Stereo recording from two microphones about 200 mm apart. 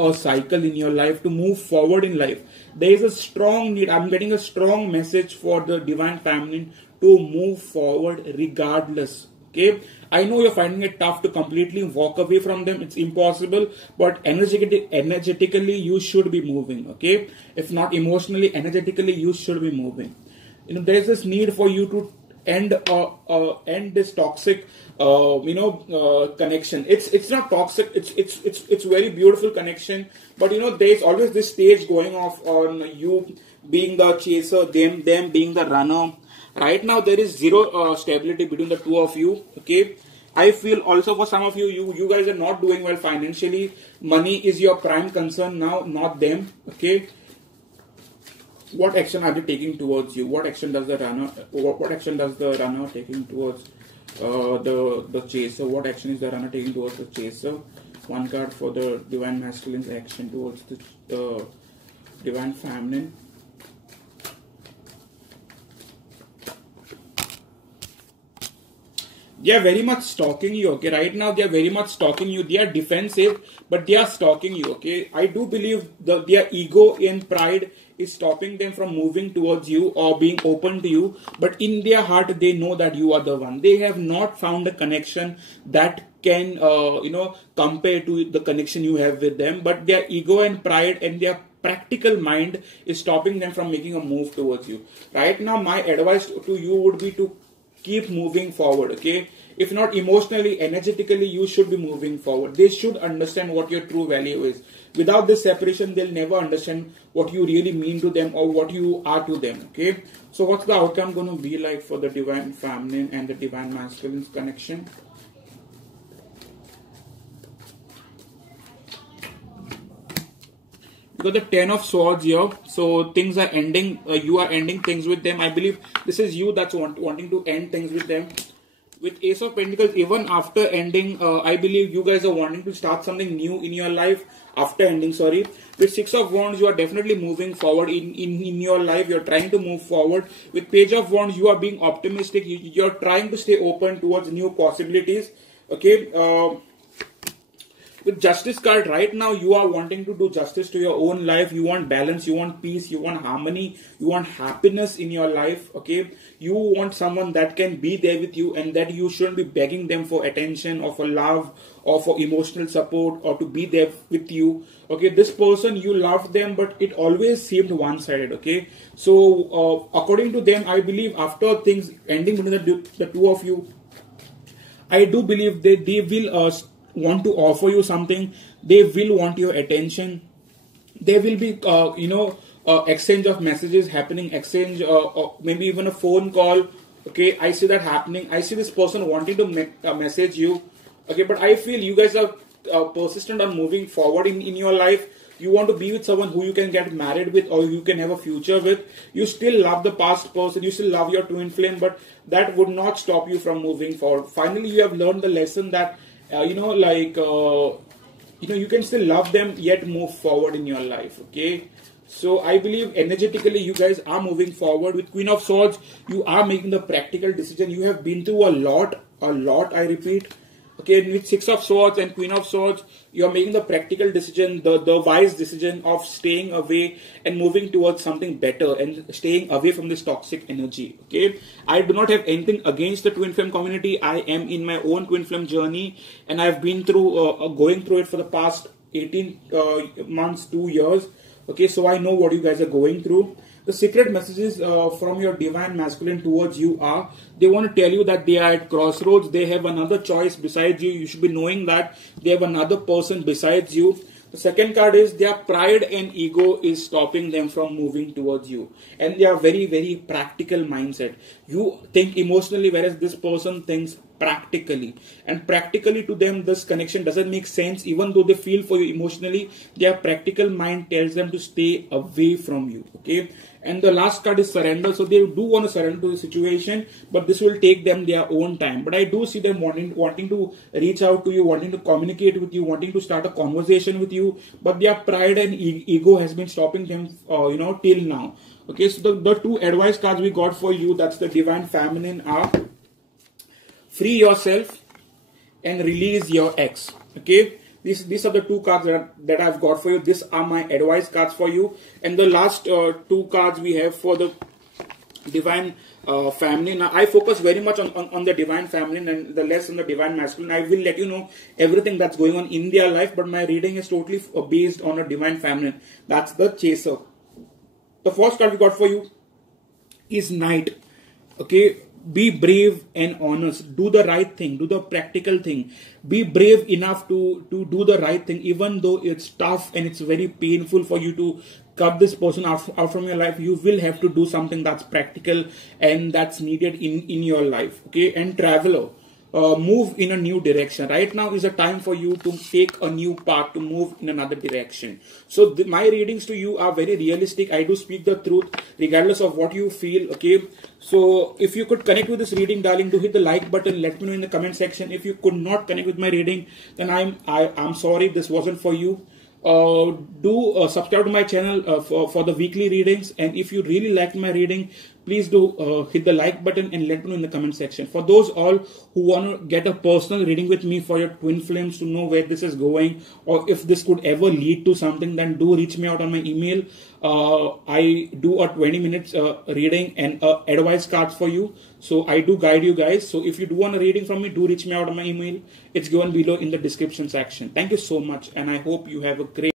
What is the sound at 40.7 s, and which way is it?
Speech, 50° right (ahead or behind).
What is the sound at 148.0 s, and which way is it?
Speech, 35° right (ahead or behind).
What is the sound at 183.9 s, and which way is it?
Speech, 40° right (ahead or behind).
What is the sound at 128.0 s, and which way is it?
Speech, 45° right (ahead or behind).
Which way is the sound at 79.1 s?
40° right (ahead or behind).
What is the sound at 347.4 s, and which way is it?
Speech, 35° right (ahead or behind).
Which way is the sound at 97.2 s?
40° right (ahead or behind).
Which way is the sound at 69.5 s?
40° right (ahead or behind).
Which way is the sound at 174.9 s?
35° right (ahead or behind).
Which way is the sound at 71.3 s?
35° right (ahead or behind).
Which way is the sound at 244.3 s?
40° right (ahead or behind).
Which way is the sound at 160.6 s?
40° right (ahead or behind).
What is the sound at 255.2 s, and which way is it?
Speech, 35° right (ahead or behind).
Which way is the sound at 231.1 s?
35° right (ahead or behind).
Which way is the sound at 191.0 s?
40° right (ahead or behind).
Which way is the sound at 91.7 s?
35° right (ahead or behind).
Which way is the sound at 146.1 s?
40° right (ahead or behind).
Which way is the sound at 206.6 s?
40° right (ahead or behind).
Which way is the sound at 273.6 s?
35° right (ahead or behind).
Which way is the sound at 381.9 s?
35° right (ahead or behind).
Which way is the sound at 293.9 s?
40° right (ahead or behind).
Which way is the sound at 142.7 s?
35° right (ahead or behind).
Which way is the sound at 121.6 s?
35° right (ahead or behind).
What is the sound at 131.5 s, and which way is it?
A man's voice, 35° right (ahead or behind).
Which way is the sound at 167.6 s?
40° right (ahead or behind).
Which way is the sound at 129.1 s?
35° right (ahead or behind).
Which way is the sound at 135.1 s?
40° right (ahead or behind).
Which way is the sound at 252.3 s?
30° right (ahead or behind).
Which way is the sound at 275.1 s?
35° right (ahead or behind).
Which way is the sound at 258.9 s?
35° right (ahead or behind).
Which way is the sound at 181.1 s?
35° right (ahead or behind).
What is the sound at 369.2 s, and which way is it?
Speech, 35° right (ahead or behind).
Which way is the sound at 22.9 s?
35° right (ahead or behind).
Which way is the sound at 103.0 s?
40° right (ahead or behind).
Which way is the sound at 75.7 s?
35° right (ahead or behind).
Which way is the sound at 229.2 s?
40° right (ahead or behind).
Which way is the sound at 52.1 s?
40° right (ahead or behind).